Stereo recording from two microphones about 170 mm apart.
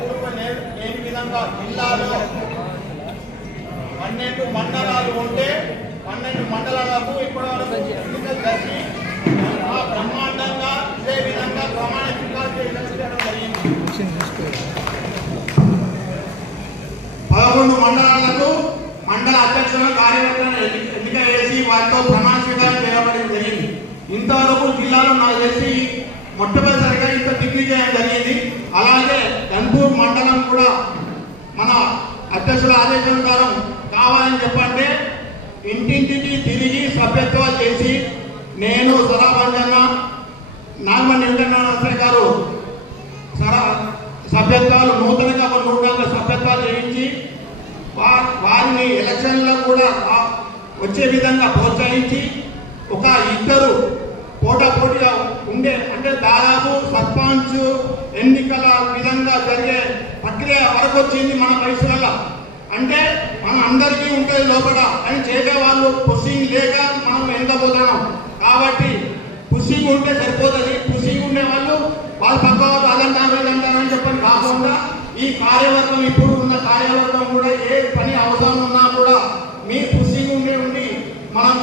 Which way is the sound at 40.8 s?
50° left (ahead or behind).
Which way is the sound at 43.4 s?
55° left (ahead or behind).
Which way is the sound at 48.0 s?
50° left (ahead or behind).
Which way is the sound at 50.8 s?
50° left (ahead or behind).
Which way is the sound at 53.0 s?
50° left (ahead or behind).